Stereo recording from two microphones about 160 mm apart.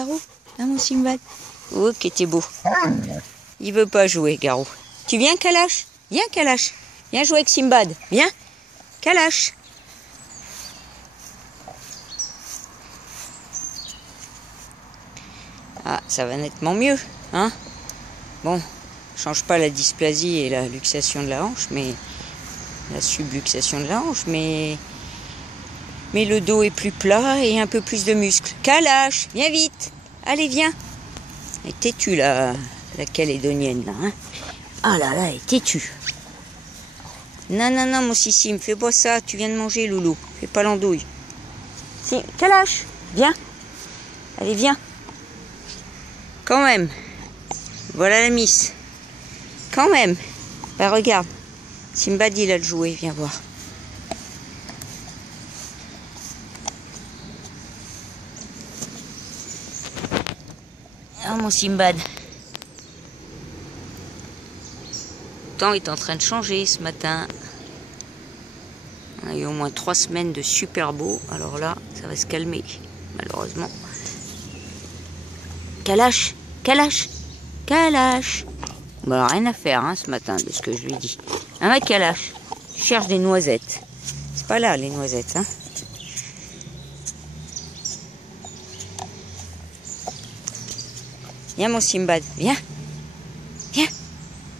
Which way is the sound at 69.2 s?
5° right (ahead or behind).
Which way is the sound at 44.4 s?
10° left (ahead or behind).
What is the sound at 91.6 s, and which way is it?
Speech, centre (ahead or behind).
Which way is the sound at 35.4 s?
Centre (ahead or behind).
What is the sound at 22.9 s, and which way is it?
Speech, 5° right (ahead or behind).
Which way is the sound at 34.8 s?
25° right (ahead or behind).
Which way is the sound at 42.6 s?
15° left (ahead or behind).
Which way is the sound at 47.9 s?
Centre (ahead or behind).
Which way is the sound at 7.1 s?
10° right (ahead or behind).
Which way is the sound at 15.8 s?
Centre (ahead or behind).